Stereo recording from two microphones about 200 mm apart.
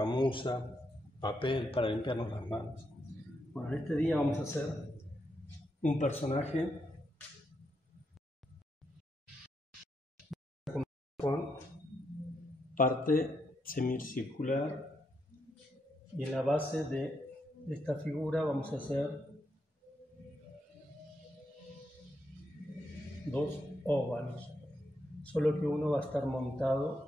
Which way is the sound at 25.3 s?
Centre (ahead or behind).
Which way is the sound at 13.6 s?
45° left (ahead or behind).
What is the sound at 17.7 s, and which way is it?
Speech, 5° left (ahead or behind).